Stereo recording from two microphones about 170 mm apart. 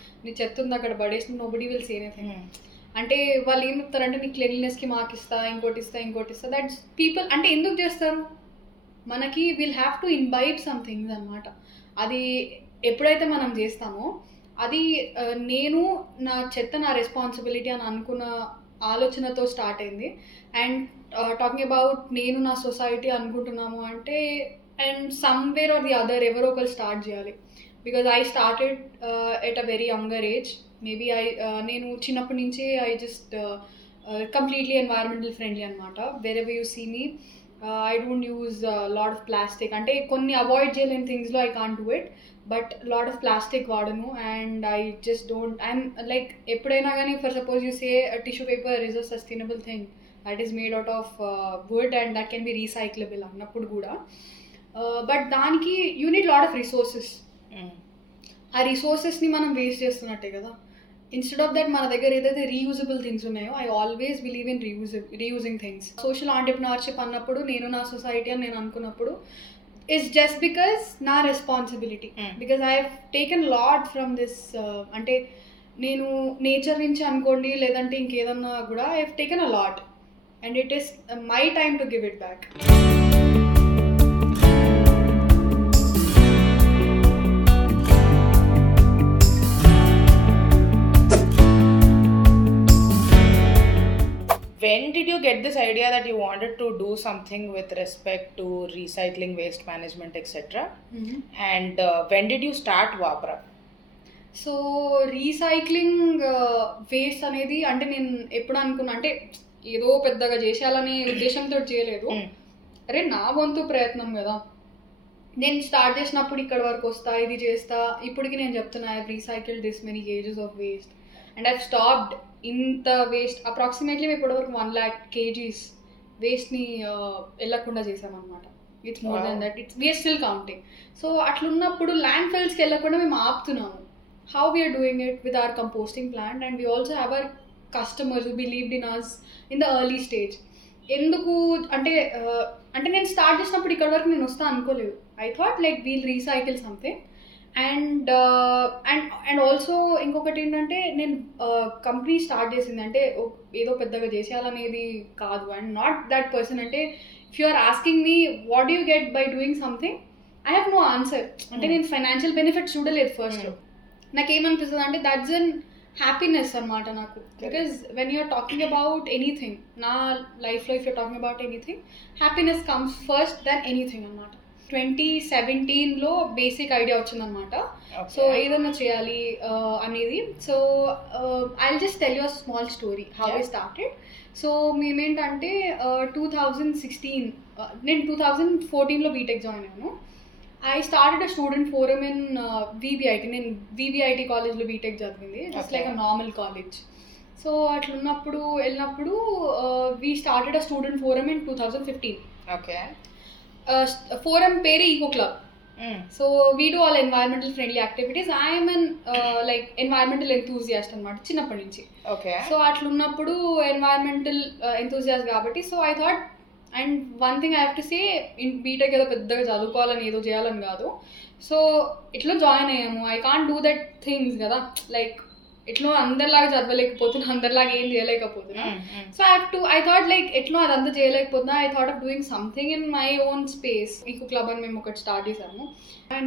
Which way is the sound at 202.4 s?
40° left (ahead or behind).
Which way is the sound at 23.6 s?
60° left (ahead or behind).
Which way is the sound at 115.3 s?
60° left (ahead or behind).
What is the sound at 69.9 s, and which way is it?
A woman's voice, 60° left (ahead or behind).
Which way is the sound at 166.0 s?
60° left (ahead or behind).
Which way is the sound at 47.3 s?
60° left (ahead or behind).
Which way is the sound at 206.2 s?
60° left (ahead or behind).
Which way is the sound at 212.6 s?
60° left (ahead or behind).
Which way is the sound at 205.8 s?
40° left (ahead or behind).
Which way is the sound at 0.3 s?
60° left (ahead or behind).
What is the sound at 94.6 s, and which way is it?
A woman's voice, 40° left (ahead or behind).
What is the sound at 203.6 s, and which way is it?
A woman's voice, 60° left (ahead or behind).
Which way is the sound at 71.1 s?
60° left (ahead or behind).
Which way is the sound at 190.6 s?
60° left (ahead or behind).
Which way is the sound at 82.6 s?
Centre (ahead or behind).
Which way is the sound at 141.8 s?
60° left (ahead or behind).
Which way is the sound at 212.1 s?
40° left (ahead or behind).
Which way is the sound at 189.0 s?
65° left (ahead or behind).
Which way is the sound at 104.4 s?
65° left (ahead or behind).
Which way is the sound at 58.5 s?
60° left (ahead or behind).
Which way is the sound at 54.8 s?
60° left (ahead or behind).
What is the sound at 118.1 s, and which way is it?
A woman's voice, 60° left (ahead or behind).